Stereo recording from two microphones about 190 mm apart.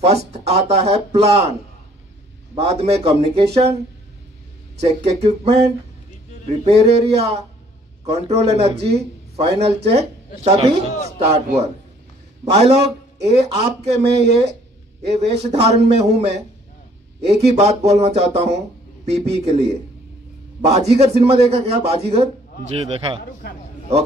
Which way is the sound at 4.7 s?
35° right (ahead or behind).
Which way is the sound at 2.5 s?
30° right (ahead or behind).